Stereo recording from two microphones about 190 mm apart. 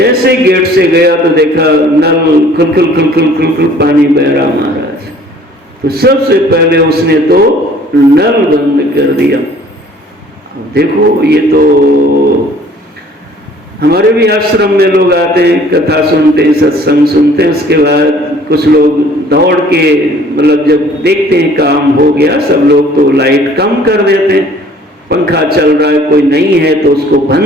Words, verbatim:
ऐसे गेट से गया तो देखा नल खुलखुल खुलखुल खुलखुल पानी बह रहा महाराज। तो सबसे पहले उसने तो नल बंद कर दिया। देखो ये तो हमारे भी आश्रम में लोग आते हैं, कथा सुनते हैं, सत्संग सुनते हैं, उसके बाद कुछ लोग दौड़ के मतलब जब देखते हैं काम हो गया सब लोग तो लाइट कम कर देते हैं, पंखा चल रहा है कोई नहीं है तो उसको बंद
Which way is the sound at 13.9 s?
60° right (ahead or behind).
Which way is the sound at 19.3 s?
60° right (ahead or behind).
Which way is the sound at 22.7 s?
60° right (ahead or behind).